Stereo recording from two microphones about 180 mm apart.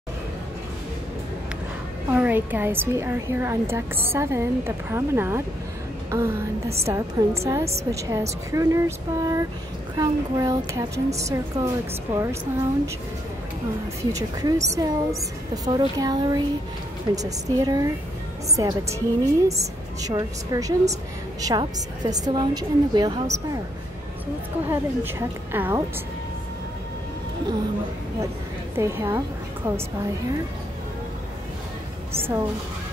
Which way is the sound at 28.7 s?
15° right (ahead or behind).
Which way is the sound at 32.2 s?
15° right (ahead or behind).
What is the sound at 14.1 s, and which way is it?
A woman's voice, 20° right (ahead or behind).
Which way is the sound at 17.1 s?
20° right (ahead or behind).